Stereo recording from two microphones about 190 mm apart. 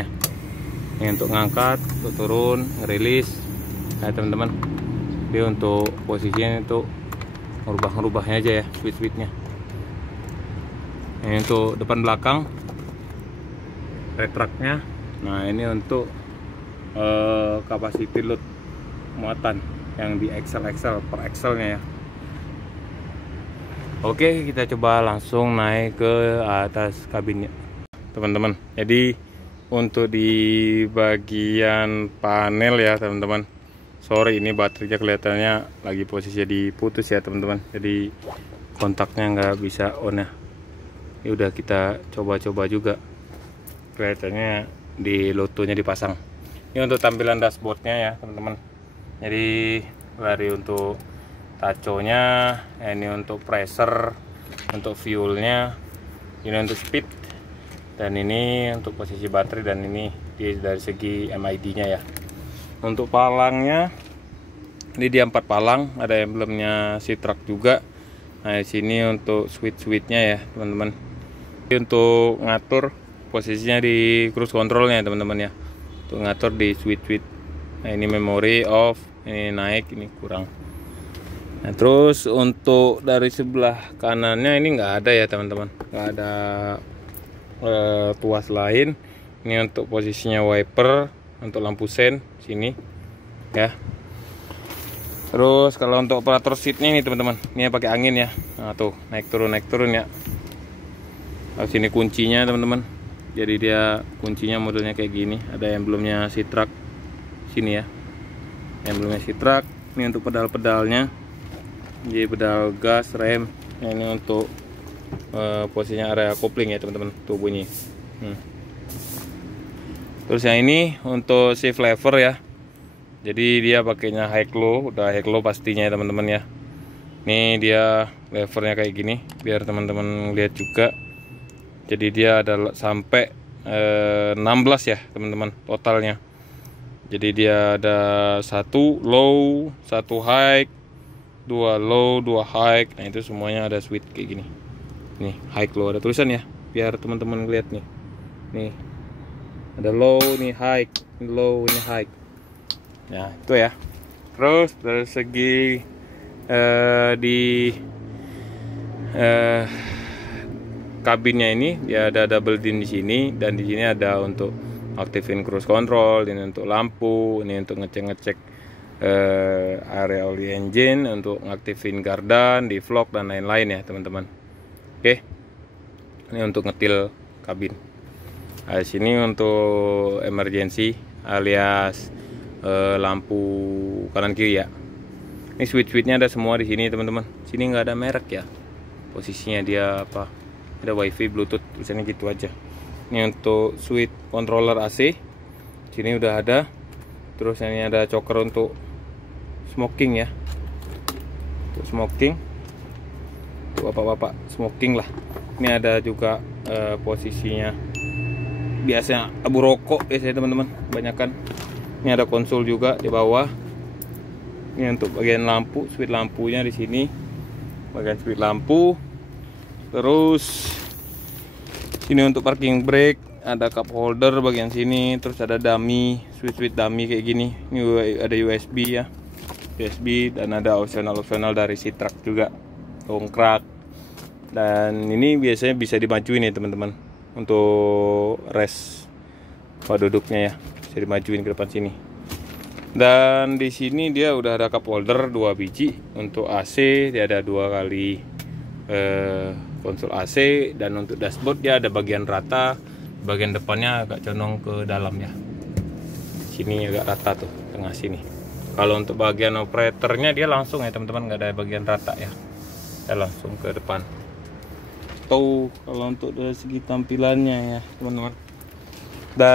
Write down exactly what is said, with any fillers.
Ini untuk ngangkat, untuk turun, ngerilis. Nah teman-teman, dia untuk posisinya untuk merubah-ngerubahnya aja ya, switch-switchnya. Ini untuk depan belakang, retraknya. Nah ini untuk uh, capacity load muatan yang di Excel Excel per Excelnya ya. Oke, kita coba langsung naik ke atas kabinnya teman-teman. Jadi untuk di bagian panel ya teman-teman, sorry ini baterainya kelihatannya lagi posisinya diputus ya teman-teman, jadi kontaknya nggak bisa on ya. Ini udah kita coba-coba juga, kelihatannya di lotonya dipasang. Ini untuk tampilan dashboardnya ya teman-teman. Jadi dari untuk tachonya, ini untuk pressure, untuk fuelnya, ini untuk speed, dan ini untuk posisi baterai, dan ini dari segi M I D nya ya. Untuk palangnya ini dia empat palang, ada emblemnya Citrak juga. Nah di sini untuk switch-switchnya ya teman-teman. Untuk ngatur posisinya di cruise controlnya teman-teman ya, untuk ngatur di switch-switch. Nah ini memori off, ini naik, ini kurang. Nah terus untuk dari sebelah kanannya ini nggak ada ya teman-teman, nggak ada Uh, tuas lain. Ini untuk posisinya wiper, untuk lampu sen sini ya. Terus kalau untuk operator seatnya ini teman-teman, ini pakai angin ya. Nah tuh naik turun naik turun ya. Nah, sini kuncinya teman-teman, jadi dia kuncinya modelnya kayak gini, ada emblemnya Citrak sini ya, emblemnya Citrak. Ini untuk pedal-pedalnya, jadi pedal gas, rem. Nah, ini untuk Uh, posisinya area kopling ya teman-teman, tuh bunyi. hmm. Terus yang ini untuk shift lever ya, jadi dia pakainya high low, udah high low pastinya ya teman-teman ya. Ini dia levernya kayak gini, biar teman-teman lihat juga. Jadi dia ada sampai uh, enam belas ya teman-teman totalnya. Jadi dia ada satu low, satu high, dua low, dua high. Nah itu semuanya ada switch kayak gini. Nih high low ada tulisan ya, biar teman-teman lihat nih. Nih ada low, nih high, ini low, ini high. Nah itu ya. Terus dari segi uh, di uh, kabinnya ini dia ada double din di sini, dan di sini ada untuk aktifin cruise control, ini untuk lampu, ini untuk ngecek-ngecek uh, area oli engine, untuk ngaktifin gardan, deflog dan lain-lain ya teman-teman. Oke, ini untuk ngetil kabin. Nah, sini untuk emergency alias eh, lampu kanan kiri ya. Ini switch-switchnya ada semua di sini teman-teman. Sini nggak ada merek ya. Posisinya dia apa? Ada wifi, bluetooth, tulisannya gitu aja. Ini untuk switch controller A C. Sini udah ada. Terus ini ada choker untuk smoking ya. Untuk smoking. Bapak-bapak smoking lah. Ini ada juga uh, posisinya biasanya abu rokok biasanya teman-teman, kebanyakan. Ini ada konsol juga di bawah. Ini untuk bagian lampu, switch lampunya di sini, bagian switch lampu. Terus ini untuk parking brake, ada cup holder bagian sini. Terus ada dummy, switch-switch dummy kayak gini. Ini ada U S B ya, U S B, dan ada opsional-opsional dari Citrak juga, dongkrak. Dan ini biasanya bisa dimajuin ya teman-teman, untuk rest tempat duduknya ya, bisa dimajuin ke depan sini. Dan di sini dia udah ada cup holder dua biji. Untuk A C dia ada dua kali eh, konsol A C, dan untuk dashboard dia ada bagian rata, bagian depannya agak condong ke dalam ya. Sini agak rata tuh, tengah sini. Kalau untuk bagian operatornya dia langsung ya teman-teman, nggak ada bagian rata ya, dia langsung ke depan. Tuh kalau untuk dari segi tampilannya ya teman-teman. Dan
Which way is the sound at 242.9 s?
Centre (ahead or behind).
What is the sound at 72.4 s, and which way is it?
Speech, 15° left (ahead or behind).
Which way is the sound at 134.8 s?
5° left (ahead or behind).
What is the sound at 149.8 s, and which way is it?
Speech, 5° left (ahead or behind).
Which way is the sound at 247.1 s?
5° right (ahead or behind).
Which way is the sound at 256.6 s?
Centre (ahead or behind).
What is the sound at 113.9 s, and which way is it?
Speech, 25° left (ahead or behind).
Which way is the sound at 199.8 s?
10° left (ahead or behind).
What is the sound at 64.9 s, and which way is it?
Speech, centre (ahead or behind).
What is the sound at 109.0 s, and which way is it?
Speech, 10° left (ahead or behind).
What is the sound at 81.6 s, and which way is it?
Speech, 15° right (ahead or behind).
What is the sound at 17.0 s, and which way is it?
Speech, centre (ahead or behind).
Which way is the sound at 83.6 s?
10° right (ahead or behind).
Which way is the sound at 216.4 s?
10° right (ahead or behind).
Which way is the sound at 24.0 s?
5° left (ahead or behind).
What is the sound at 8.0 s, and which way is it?
Speech, 10° right (ahead or behind).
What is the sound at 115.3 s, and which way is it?
Speech, centre (ahead or behind).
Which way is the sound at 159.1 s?
Centre (ahead or behind).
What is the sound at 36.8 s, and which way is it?
Speech, 15° left (ahead or behind).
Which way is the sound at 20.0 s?
5° left (ahead or behind).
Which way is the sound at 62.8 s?
Centre (ahead or behind).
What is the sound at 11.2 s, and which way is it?
Speech, centre (ahead or behind).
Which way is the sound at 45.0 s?
5° left (ahead or behind).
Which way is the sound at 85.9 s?
15° left (ahead or behind).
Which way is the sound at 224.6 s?
Centre (ahead or behind).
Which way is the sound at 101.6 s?
5° left (ahead or behind).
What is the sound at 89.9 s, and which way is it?
Speech, 5° left (ahead or behind).